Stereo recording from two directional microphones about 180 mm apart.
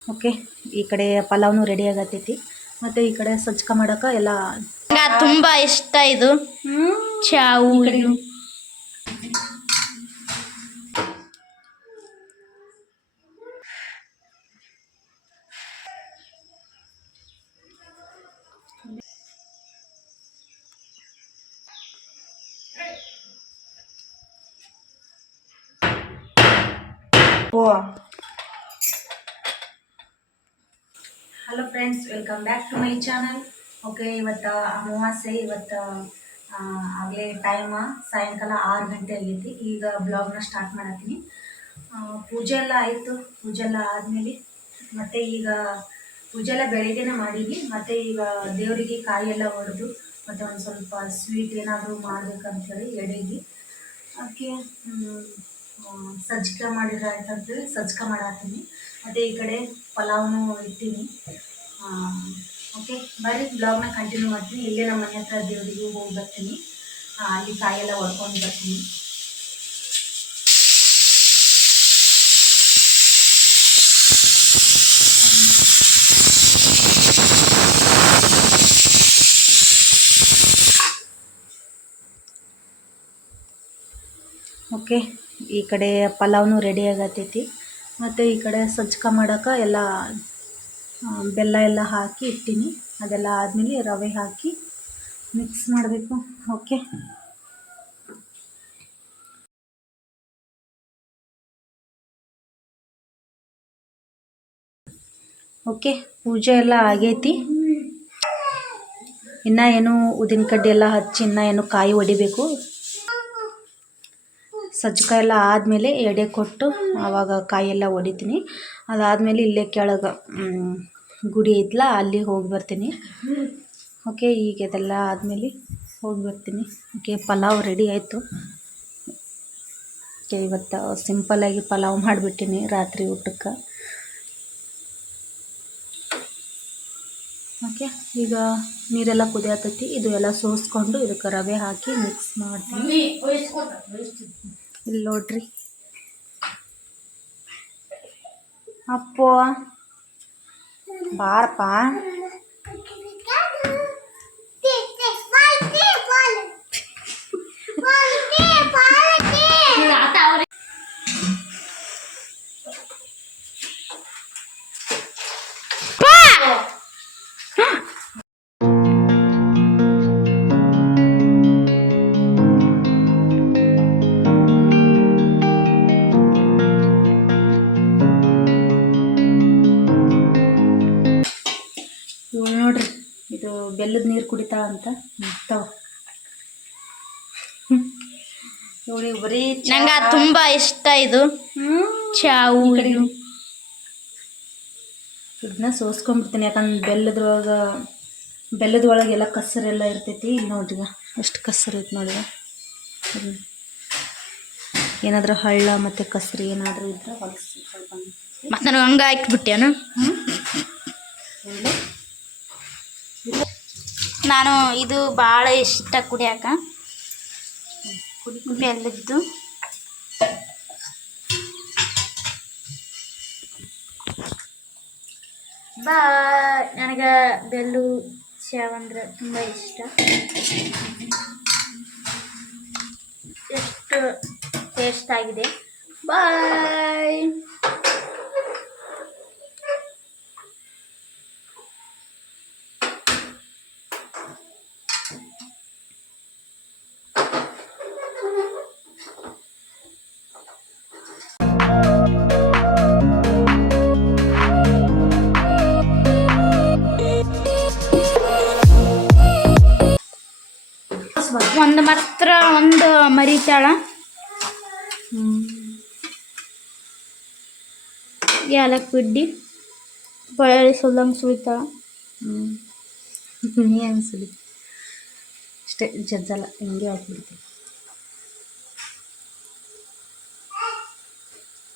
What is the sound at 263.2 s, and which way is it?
Speech, 10° left (ahead or behind).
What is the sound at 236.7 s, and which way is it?
Child singing, 15° right (ahead or behind).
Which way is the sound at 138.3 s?
5° left (ahead or behind).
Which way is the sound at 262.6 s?
30° left (ahead or behind).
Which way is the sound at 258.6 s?
Centre (ahead or behind).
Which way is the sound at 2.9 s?
10° left (ahead or behind).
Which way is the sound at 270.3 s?
5° left (ahead or behind).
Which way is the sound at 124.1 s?
Centre (ahead or behind).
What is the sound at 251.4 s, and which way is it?
Music, centre (ahead or behind).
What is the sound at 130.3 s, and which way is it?
A woman's voice, 20° right (ahead or behind).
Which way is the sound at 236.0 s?
5° right (ahead or behind).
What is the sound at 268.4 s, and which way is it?
Speech, 5° left (ahead or behind).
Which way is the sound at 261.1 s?
5° left (ahead or behind).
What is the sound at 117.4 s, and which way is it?
A woman's voice, 5° right (ahead or behind).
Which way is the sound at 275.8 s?
15° left (ahead or behind).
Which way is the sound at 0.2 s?
Centre (ahead or behind).